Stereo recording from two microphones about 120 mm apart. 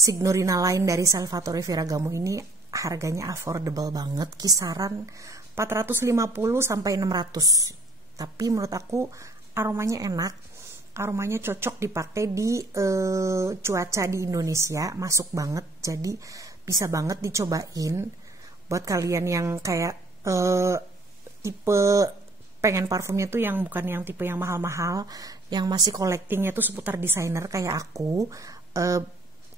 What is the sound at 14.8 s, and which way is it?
Speech, 25° right (ahead or behind).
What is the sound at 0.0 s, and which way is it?
A woman's voice, 25° right (ahead or behind).